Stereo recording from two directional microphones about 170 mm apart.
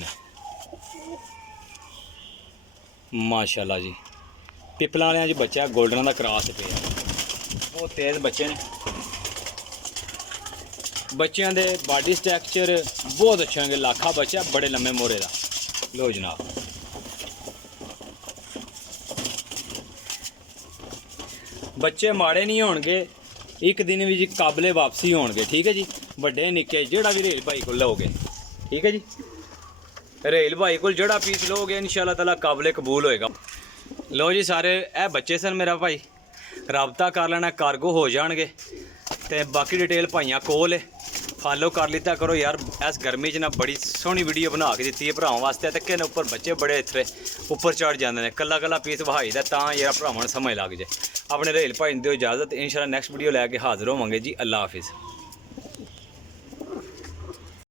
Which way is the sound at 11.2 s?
30° left (ahead or behind).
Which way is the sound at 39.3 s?
10° right (ahead or behind).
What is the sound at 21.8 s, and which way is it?
Speech, 35° left (ahead or behind).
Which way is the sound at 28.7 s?
20° left (ahead or behind).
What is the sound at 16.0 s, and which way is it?
Speech, 50° left (ahead or behind).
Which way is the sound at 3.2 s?
40° left (ahead or behind).